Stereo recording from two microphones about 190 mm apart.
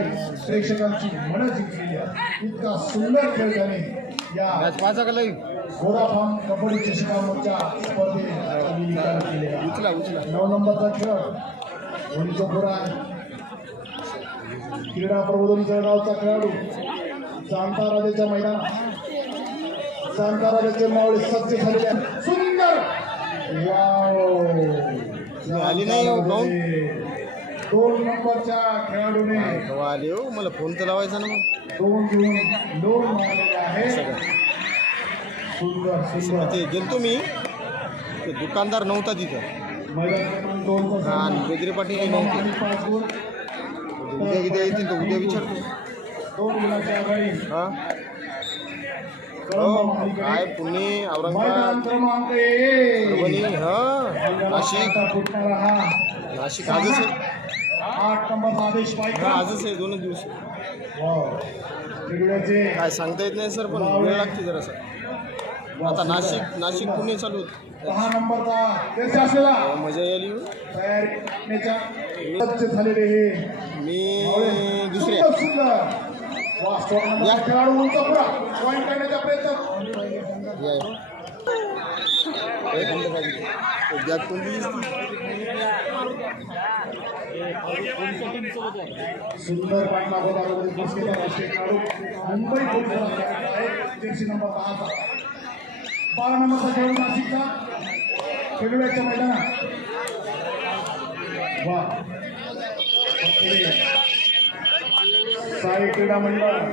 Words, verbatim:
प्रेक्षकांची मन जिंकलेली आहे. इतका सुंदर खेळ त्याने या गोराफाम कबड्डी चषकामच्या स्पर्धेत केलेला. नऊ नंबरचा खेळ होळीचा गोरा क्रीडा प्रबोधन जळगावचा खेळाडू जाणता राजाच्या मैदानात जाणता राजाचे मावळे सज्ज झालेले आहेत. सुंदर आली नाही. दोन नंबरच्या खेळाडूने आले हो. मला फोन तर लावायचा ना. मग दोन घेऊन दोन मारलेले आहे. सुंदर सुंदर ते गेलतो मी. ते दुकानदार नव्हता तिथं. मैदान बेदरे पाटील नव्हते. उद्या किती येतील तर उद्या विचारतो. दोन मुलांच्या आघाडी. हा काय पुणे औरंगाबाद परभणी हा नाशिक नाशिक आजच आहे. आठ नंबर आदेश पाहिजे आजच आहे. दोनच दिवस काय सांगता येत नाही सर. पण वेळ लागते जरा सर. आता नाशिक नाशिक पुणे चालू होत. दहा नंबरचा मजा आली. झालेले हे मी दुसरे खेळाडू उंचा पॉईंट करण्याचा प्रयत्न. सुंदर पाठला होता राष्ट्रीय खेळाडू मुंबई जर्सी नंबर दहा. बारा नंबरचा खेळाडू नाशिकचा खेळूच्या मैदानात. वा साई क्रीडा मंडळ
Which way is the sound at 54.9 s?
65° right (ahead or behind).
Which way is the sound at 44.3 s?
20° right (ahead or behind).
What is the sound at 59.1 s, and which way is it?
A man's voice, 35° right (ahead or behind).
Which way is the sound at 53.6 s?
20° right (ahead or behind).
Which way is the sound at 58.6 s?
70° right (ahead or behind).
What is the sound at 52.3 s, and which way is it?
Speech, 70° right (ahead or behind).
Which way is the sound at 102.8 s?
50° right (ahead or behind).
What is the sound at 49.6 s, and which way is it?
Speech, 20° right (ahead or behind).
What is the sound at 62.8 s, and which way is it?
Speech, 30° right (ahead or behind).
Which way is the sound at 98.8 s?
80° right.